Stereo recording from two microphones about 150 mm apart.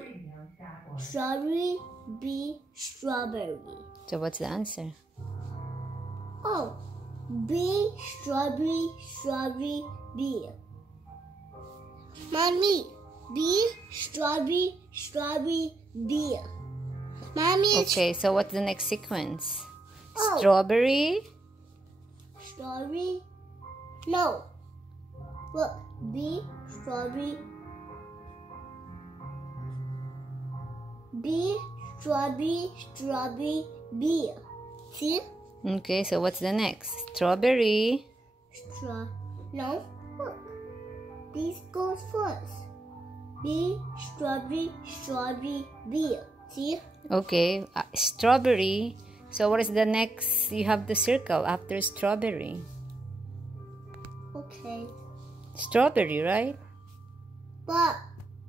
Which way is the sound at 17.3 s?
25° right (ahead or behind).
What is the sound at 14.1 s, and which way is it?
Child singing, 15° right (ahead or behind).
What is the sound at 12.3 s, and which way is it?
A child's voice, 30° right (ahead or behind).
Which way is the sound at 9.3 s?
5° right (ahead or behind).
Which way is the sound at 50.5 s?
5° right (ahead or behind).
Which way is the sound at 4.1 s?
Centre (ahead or behind).